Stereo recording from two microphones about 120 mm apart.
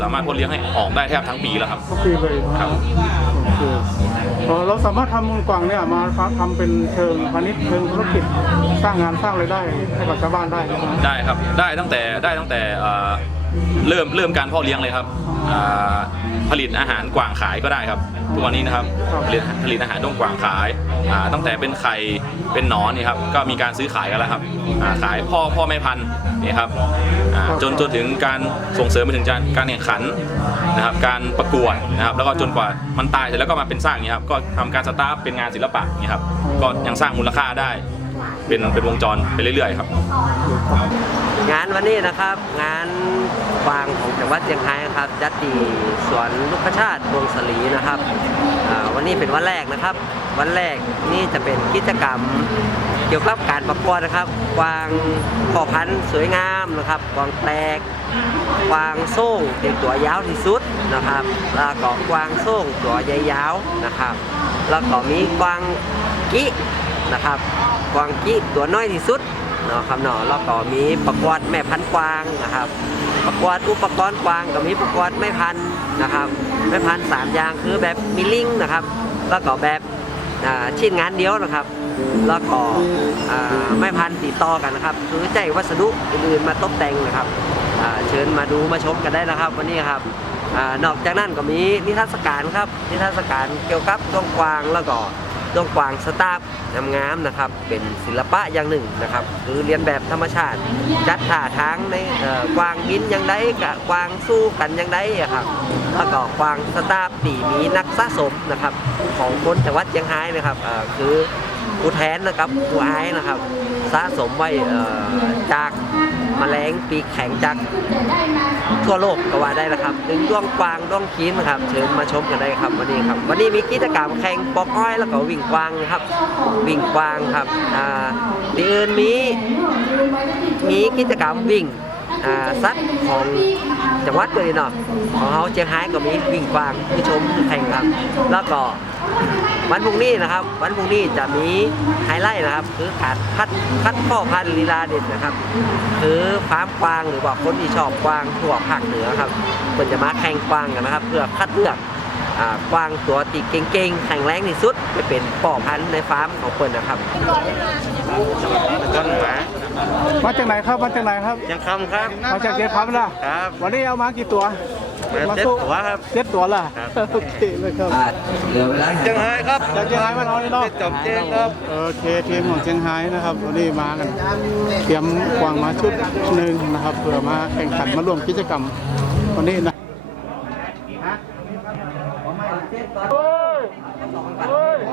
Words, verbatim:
สามารถพ่นเลี้ยงให้ออกได้แทบทั้งปีแล้วครับทั้งปีเลยครับเราสามารถทำมูลกวางเนี่ยมาทำเป็นเชิงพาณิชย์เชิงธุรกิจสร้างงานสร้างรายได้ให้กับชาวบ้านได้ไหมได้ครับได้ตั้งแต่ได้ตั้งแต่เริ่มเริ่มการเพาะเลี้ยงเลยครับผลิตอาหารกวางขายก็ได้ครับทุกวันนี้นะครับผลิตผลิตอาหารด้วงกวางขายตั้งแต่เป็นไข่เป็นหนอนนี่ครับก็มีการซื้อขายกันแล้วครับขายพ่อพ่อแม่พันธุ์นี่ครับจนจนถึงการส่งเสริมไปถึงการแข่งขันนะครับการประกวดนะครับแล้วก็จนกว่ามันตายเสร็จแล้วก็มาเป็นสร้างนี่ครับก็ทำการสตาร์ทเป็นงานศิลปะนี่ครับก็ยังสร้างมูลค่าได้เป็นเป็นวงจรไปเรื่อยๆครับงานวันนี้นะครับงานกวางของจังหวัดเชียงรายครับจัดที่สวนลูกชาติดวงสลีนะครับวันนี้เป็นวันแรกนะครับวันแรกนี่จะเป็นกิจกรรมเกี่ยวกับการประกวดนะครับกวางพ่อพันธุ์สวยงามนะครับกวางแปลกกวางโซ่งเป็นตัวยาวที่สุดนะครับแล้วก็กวางโซ่งตัวใหญ่ยาวนะครับแล้วก็มีกวางกี้นะครับกวางกี้ตัวน้อยที่สุดนะครับเนาะแล้วก็มีประกวดแม่พันธุ์กวางนะครับประกวดอุปกรณ์กวางก็มีประกวดแม่พันธุ์นะครับแม่พันธุ์สามอย่างคือแบบมิลลิ่งนะครับแล้วก็แบบชิ้นงานเดียวนะครับแล้วก็แม่พันธุ์ติดต่อกันนะครับคือใจวัสดุอื่นๆมาตกแต่งนะครับเชิญมาดูมาชมกันได้นะครับวันนี้ครับนอกจากนั้นก็มีนิทรรศการครับนิทรรศการเกี่ยวกับดวงกวางแล้วก็ดวงกวางสตาร์ฟงามๆนะครับเป็นศิลปะอย่างหนึ่งนะครับคือเรียนแบบธรรมชาติจัดท่าทางในกวางบินอย่างไรกับกวางสู้กันอย่างไรครับแล้วก็กวางสตาร์ฟตีมีนักสะสมนะครับของคนจังหวัดเชียงรายนะครับคือผู้แทนนะครับผู้อ้ายนะครับสะสมไว้จากแมลงปีกแข็งจากทั่วโลกก็ว่าได้นะครับถึงด้วงกวางด้วงคีนนะครับเชิญมาชมกันได้ครับวันนี้ครับวันนี้มีกิจกรรมแข่งปอกอ้อยแล้วก็วิ่งกวางครับวิ่งกวางครับที่อื่นมีมีกิจกรรมวิ่งซัดของจังหวัดเลยเนาะของเขาเชียงรายก็มีวิ่งกวางผู้ชมแข่งครับแล้วก็วันพรุ่งนี้นะครับวันพรุ่งนี้จะมีไฮไลท์นะครับคือการคัดคัดพ่อพันธุ์ลีลาเด็ดนะครับคือฟาร์มกวางหรือว่าคนที่ชอบกวางทั่วภาคเหนือครับเพื่อจะมาแข่งกวางกันนะครับเพื่อคัดเลือกกวางตัวตีเก่งๆแข็งแรงที่สุดไปเป็นพ่อพันธุ์ในฟาร์มของเพื่อนนะครับต้นหมามาจากไหนครับมาจากไหนครับเชียงคำครับมาจากเชียงคำล่ะครับวันนี้เอามากี่ตัวมาเจ็ดตัวครับเจ็ดตัวล่ะโอเคเลยครับเชียงรายครับจากเชียงรายมาน้อยเนาะจบเชียงครับโอเคทีมของเชียงรายนะครับวันนี้มากันเตรียมกวางมาชุดหนึ่งนะครับเพื่อมาแข่งขันมาร่วมกิจกรรมวันนี้นะ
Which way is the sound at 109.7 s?
Centre (ahead or behind).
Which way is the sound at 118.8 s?
Centre (ahead or behind).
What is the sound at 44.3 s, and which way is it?
Speech, centre (ahead or behind).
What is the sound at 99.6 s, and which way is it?
Speech, centre (ahead or behind).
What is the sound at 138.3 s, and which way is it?
Speech, centre (ahead or behind).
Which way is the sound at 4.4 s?
15° left (ahead or behind).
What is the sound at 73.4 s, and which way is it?
Speech, centre (ahead or behind).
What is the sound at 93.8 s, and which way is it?
Speech, centre (ahead or behind).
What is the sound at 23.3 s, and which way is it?
Speech, centre (ahead or behind).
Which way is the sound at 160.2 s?
15° left (ahead or behind).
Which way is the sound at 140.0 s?
Centre (ahead or behind).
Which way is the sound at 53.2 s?
5° right (ahead or behind).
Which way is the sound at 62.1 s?
Centre (ahead or behind).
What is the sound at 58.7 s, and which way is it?
Speech, 5° left (ahead or behind).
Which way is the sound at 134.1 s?
5° right (ahead or behind).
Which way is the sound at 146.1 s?
Centre (ahead or behind).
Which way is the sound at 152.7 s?
Centre (ahead or behind).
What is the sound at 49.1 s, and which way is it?
Speech, centre (ahead or behind).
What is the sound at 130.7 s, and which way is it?
Speech, centre (ahead or behind).